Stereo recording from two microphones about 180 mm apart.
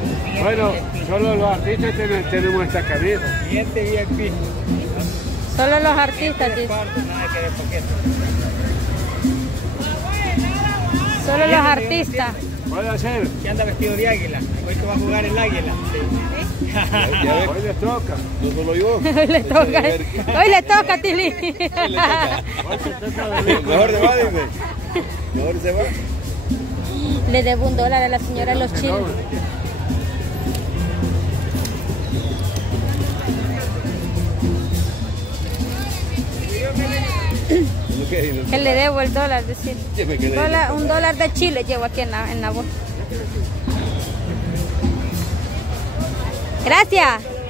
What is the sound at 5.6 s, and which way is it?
Speech, 20° right (ahead or behind).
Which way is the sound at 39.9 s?
35° right (ahead or behind).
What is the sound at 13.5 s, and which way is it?
Speech, 45° right (ahead or behind).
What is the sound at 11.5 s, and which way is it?
Speech, 10° right (ahead or behind).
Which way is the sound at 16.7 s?
45° right (ahead or behind).